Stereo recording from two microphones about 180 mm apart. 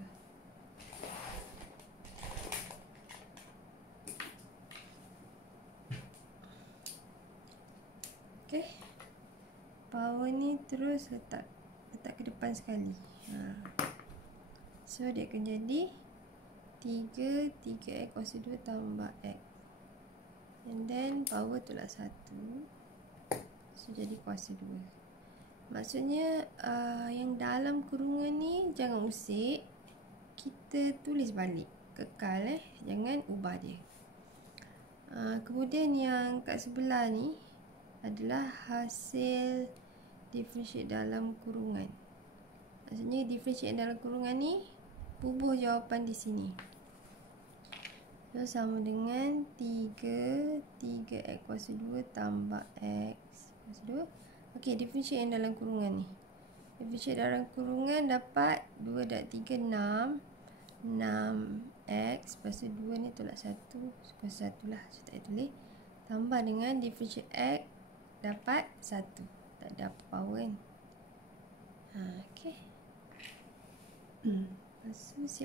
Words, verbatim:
Okay, power ni terus letak letak ke depan sekali. Ha. So dia akan jadi tiga, tiga X kuasa dua tambah X. And then power tolak satu. So jadi kuasa dua. Maksudnya uh, yang dalam kurungan ni jangan usik. Kita tulis balik. Kekal eh. Jangan ubah dia. Uh, kemudian yang kat sebelah ni adalah hasil differentiate dalam kurungan. Maksudnya differentiate dalam kurungan ni bubuh jawapan di sini. So sama dengan tiga, tiga X kuasa dua tambah X kuasa dua. Okey, differentiate yang dalam kurungan ni. Differentiate dalam kurungan dapat dua darab tiga, enam. enam X lepas tu dua ni tolak satu. Kuasa satu lah, so tak tulis. Tambah dengan differentiate X dapat satu. Tak ada apa power kan. Ha, okey. Hmm. Lepas tu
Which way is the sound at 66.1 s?
80° right.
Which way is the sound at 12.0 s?
75° right (ahead or behind).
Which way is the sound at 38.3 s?
80° right.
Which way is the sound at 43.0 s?
85° right.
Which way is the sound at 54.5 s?
75° right (ahead or behind).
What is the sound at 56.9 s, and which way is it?
Speech, 80° right.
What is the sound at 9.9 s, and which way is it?
A woman's voice, 75° right (ahead or behind).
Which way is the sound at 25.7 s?
80° right.